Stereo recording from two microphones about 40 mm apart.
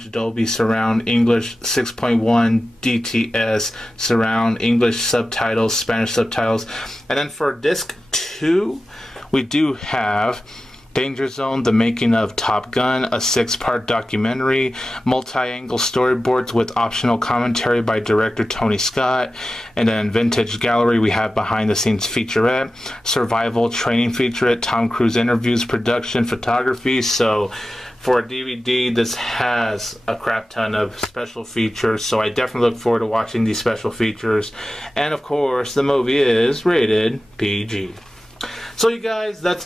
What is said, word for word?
Dolby Surround English six point one, D T S Surround English subtitles, Spanish subtitles. And then for disc two, we do have Danger Zone, The Making of Top Gun, a six-part documentary, multi-angle storyboards with optional commentary by director Tony Scott. And then Vintage Gallery, we have behind-the-scenes featurette, survival training featurette, Tom Cruise interviews, production, photography. So for a D V D, this has a crap ton of special features, so I definitely look forward to watching these special features. And of course, the movie is rated P G. So you guys, that's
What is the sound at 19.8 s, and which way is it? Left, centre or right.
Speech, centre.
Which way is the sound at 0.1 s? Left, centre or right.
Centre.